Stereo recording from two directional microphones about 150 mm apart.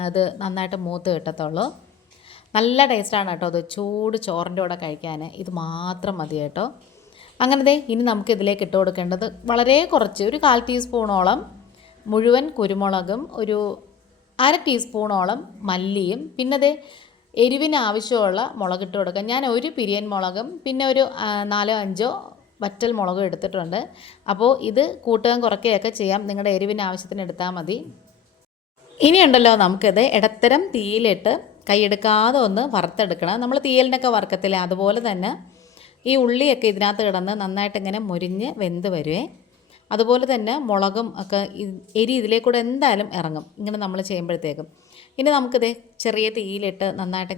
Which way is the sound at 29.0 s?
45° left (ahead or behind).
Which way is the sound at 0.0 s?
40° left (ahead or behind).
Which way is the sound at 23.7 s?
40° left (ahead or behind).